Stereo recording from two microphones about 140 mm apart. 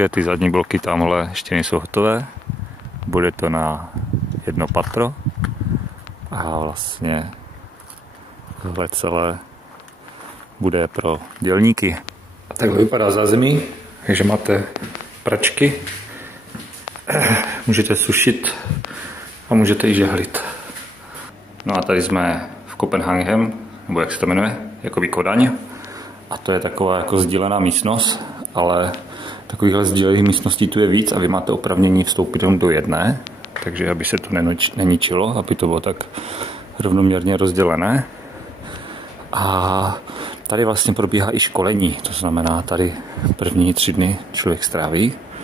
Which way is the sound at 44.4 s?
25° right (ahead or behind).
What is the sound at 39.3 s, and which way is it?
Speech, 30° right (ahead or behind).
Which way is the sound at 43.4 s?
45° right (ahead or behind).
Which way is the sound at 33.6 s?
10° right (ahead or behind).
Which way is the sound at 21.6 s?
5° right (ahead or behind).